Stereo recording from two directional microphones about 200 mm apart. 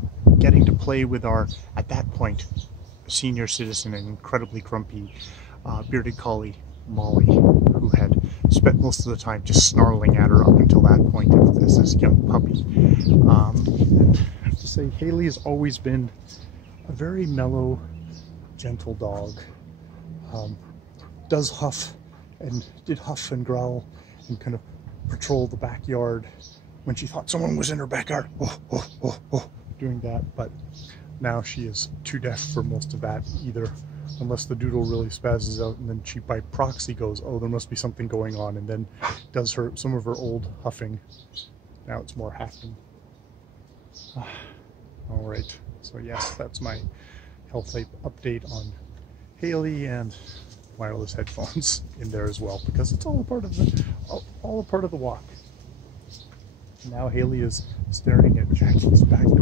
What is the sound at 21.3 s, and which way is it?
Speech, 15° left (ahead or behind).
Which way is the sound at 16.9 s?
5° left (ahead or behind).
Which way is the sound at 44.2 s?
10° left (ahead or behind).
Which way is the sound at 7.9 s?
Centre (ahead or behind).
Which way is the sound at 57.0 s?
15° left (ahead or behind).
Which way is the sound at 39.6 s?
5° left (ahead or behind).